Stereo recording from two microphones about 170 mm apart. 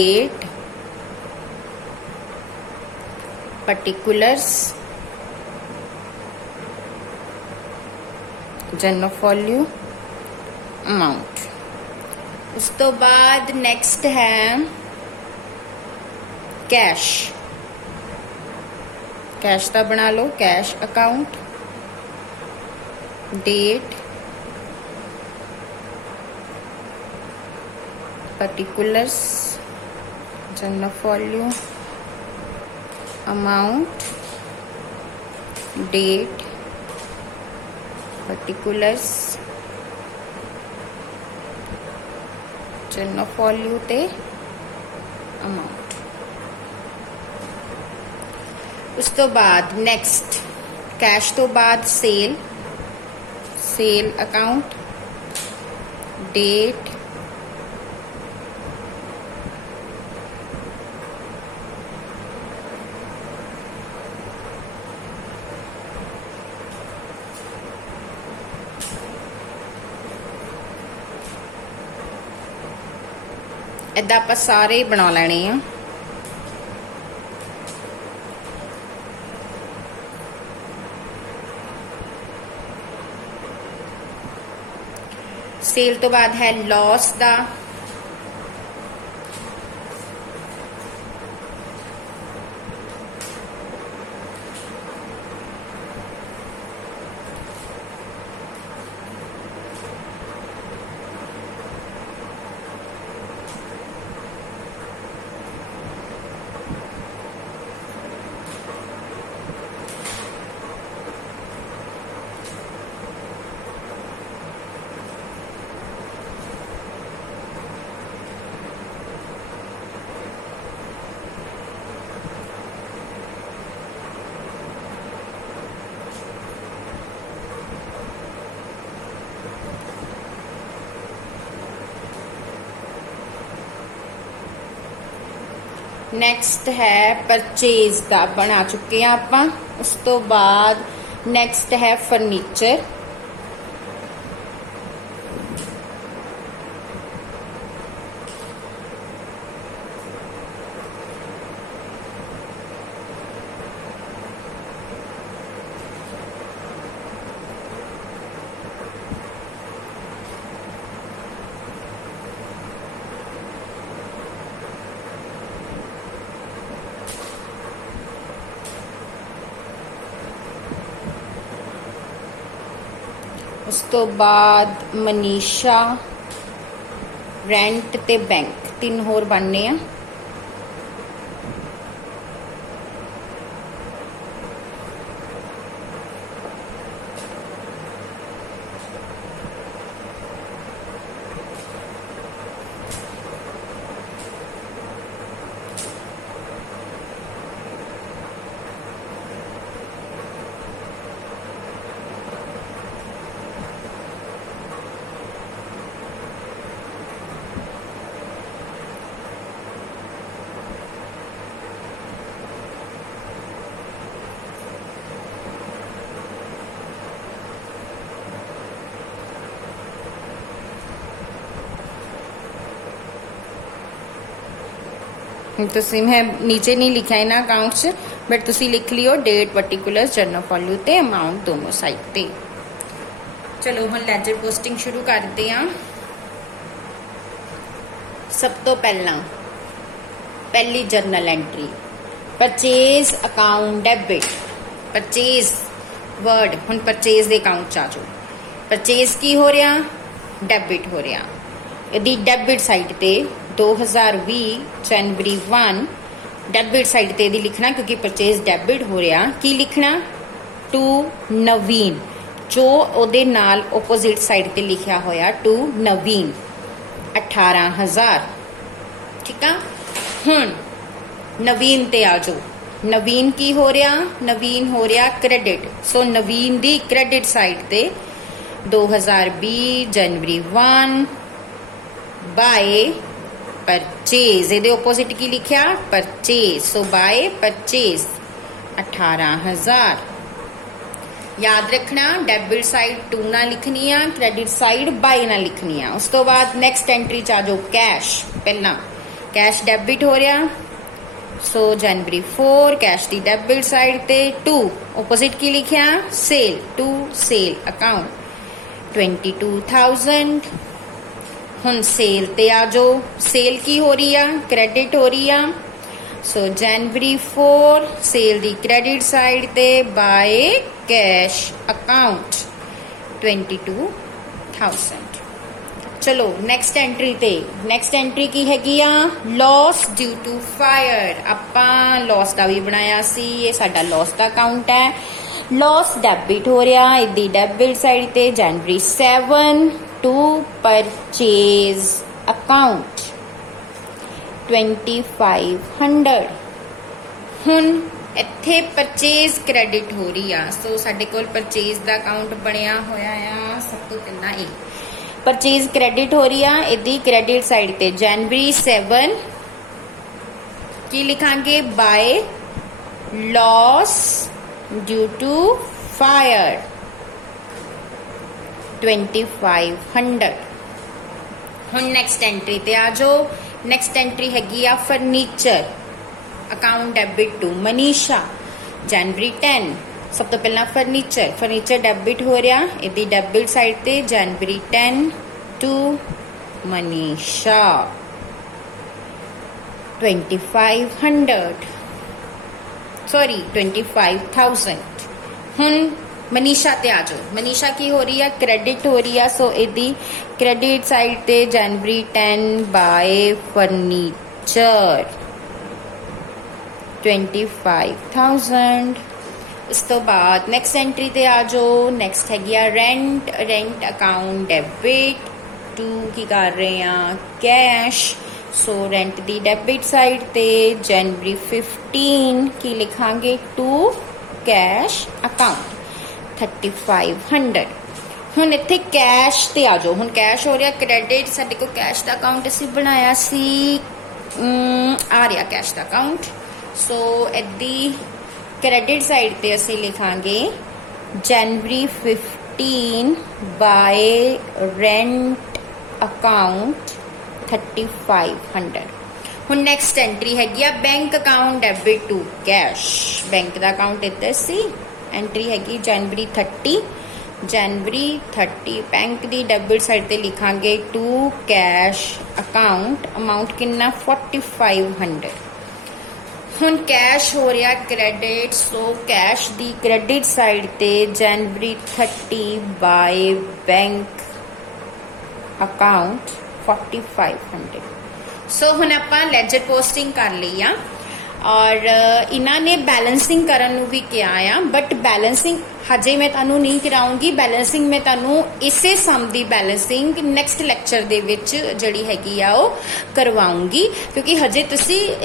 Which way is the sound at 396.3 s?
50° left (ahead or behind).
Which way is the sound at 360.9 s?
50° left (ahead or behind).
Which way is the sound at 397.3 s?
70° left (ahead or behind).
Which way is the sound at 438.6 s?
40° left (ahead or behind).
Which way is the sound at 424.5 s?
40° left (ahead or behind).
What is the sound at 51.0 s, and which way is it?
Speech, 50° left (ahead or behind).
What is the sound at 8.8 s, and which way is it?
A woman's voice, 65° left (ahead or behind).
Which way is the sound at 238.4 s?
45° left (ahead or behind).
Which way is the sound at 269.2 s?
45° left (ahead or behind).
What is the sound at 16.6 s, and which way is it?
A woman's voice, 50° left (ahead or behind).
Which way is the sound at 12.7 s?
55° left (ahead or behind).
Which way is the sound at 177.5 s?
40° left (ahead or behind).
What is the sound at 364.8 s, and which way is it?
A woman's voice, 45° left (ahead or behind).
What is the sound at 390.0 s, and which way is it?
A woman's voice, 45° left (ahead or behind).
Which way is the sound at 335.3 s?
20° left (ahead or behind).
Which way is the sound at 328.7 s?
40° left (ahead or behind).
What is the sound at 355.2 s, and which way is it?
A woman's voice, 35° left (ahead or behind).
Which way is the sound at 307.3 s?
45° left (ahead or behind).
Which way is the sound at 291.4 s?
55° left (ahead or behind).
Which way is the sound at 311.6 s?
40° left (ahead or behind).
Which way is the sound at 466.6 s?
60° left (ahead or behind).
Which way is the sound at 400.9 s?
45° left (ahead or behind).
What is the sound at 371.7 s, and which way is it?
A woman's voice, 55° left (ahead or behind).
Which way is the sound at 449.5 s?
50° left (ahead or behind).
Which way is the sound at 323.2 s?
55° left (ahead or behind).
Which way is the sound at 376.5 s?
55° left (ahead or behind).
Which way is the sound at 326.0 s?
55° left (ahead or behind).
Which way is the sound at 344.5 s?
35° left (ahead or behind).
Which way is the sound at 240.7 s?
45° left (ahead or behind).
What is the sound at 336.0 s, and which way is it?
A woman's voice, 35° left (ahead or behind).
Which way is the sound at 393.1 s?
50° left (ahead or behind).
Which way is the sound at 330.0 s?
60° left (ahead or behind).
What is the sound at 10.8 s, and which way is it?
A woman's voice, 55° left (ahead or behind).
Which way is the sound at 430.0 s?
45° left (ahead or behind).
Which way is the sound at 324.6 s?
50° left (ahead or behind).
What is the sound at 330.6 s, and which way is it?
A woman's voice, 60° left (ahead or behind).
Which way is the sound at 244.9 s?
55° left (ahead or behind).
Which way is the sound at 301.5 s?
45° left (ahead or behind).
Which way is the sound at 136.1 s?
40° left (ahead or behind).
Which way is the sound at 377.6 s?
40° left (ahead or behind).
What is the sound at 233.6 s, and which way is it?
A woman's voice, 65° left (ahead or behind).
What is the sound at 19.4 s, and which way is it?
A woman's voice, 50° left (ahead or behind).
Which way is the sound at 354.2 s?
65° left (ahead or behind).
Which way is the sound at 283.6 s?
50° left (ahead or behind).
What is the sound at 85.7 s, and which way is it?
A woman's voice, 50° left (ahead or behind).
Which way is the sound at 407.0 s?
45° left (ahead or behind).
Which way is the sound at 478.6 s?
55° left (ahead or behind).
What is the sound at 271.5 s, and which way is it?
A woman's voice, 45° left (ahead or behind).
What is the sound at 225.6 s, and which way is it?
Speech, 45° left (ahead or behind).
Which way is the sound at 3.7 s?
45° left (ahead or behind).